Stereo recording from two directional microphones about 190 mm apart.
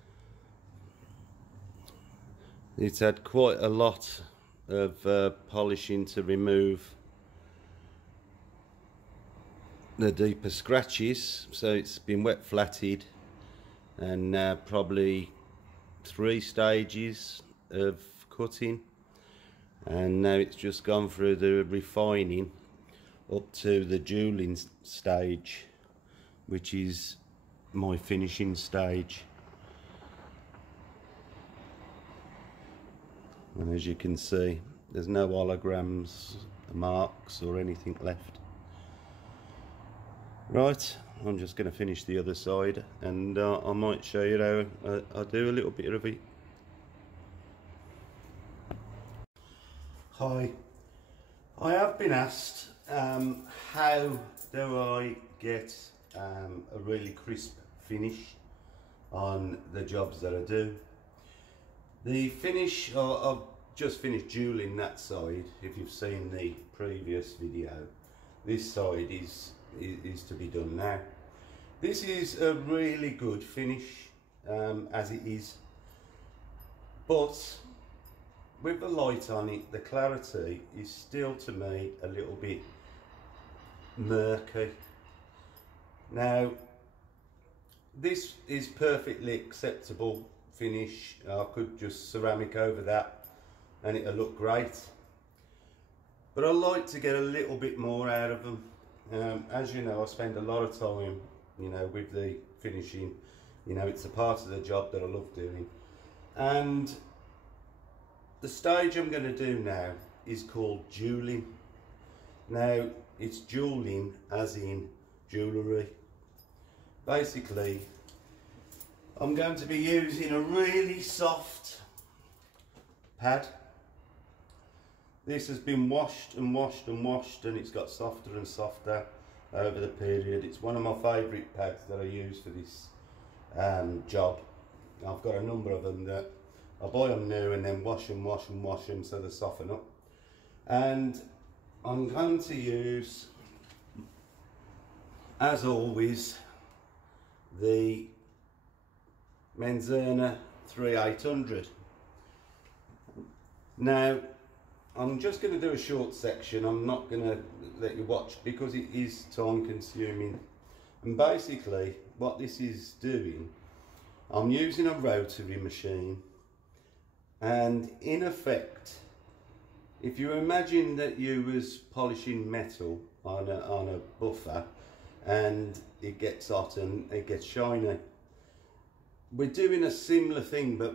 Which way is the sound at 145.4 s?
25° left (ahead or behind).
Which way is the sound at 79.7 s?
20° left (ahead or behind).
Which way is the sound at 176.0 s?
20° left (ahead or behind).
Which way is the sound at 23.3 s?
5° right (ahead or behind).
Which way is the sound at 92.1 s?
15° left (ahead or behind).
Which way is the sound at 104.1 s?
15° left (ahead or behind).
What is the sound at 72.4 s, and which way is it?
Speech, 15° left (ahead or behind).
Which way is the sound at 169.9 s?
20° left (ahead or behind).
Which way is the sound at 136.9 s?
20° left (ahead or behind).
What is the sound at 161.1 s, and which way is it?
A man's voice, 20° left (ahead or behind).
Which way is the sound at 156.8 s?
15° left (ahead or behind).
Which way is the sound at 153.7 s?
25° left (ahead or behind).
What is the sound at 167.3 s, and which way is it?
A man's voice, 20° left (ahead or behind).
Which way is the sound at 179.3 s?
20° left (ahead or behind).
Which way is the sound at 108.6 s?
15° left (ahead or behind).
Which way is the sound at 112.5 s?
20° left (ahead or behind).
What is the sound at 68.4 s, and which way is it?
Speech, 15° left (ahead or behind).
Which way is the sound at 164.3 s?
25° left (ahead or behind).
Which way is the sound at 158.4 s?
20° left (ahead or behind).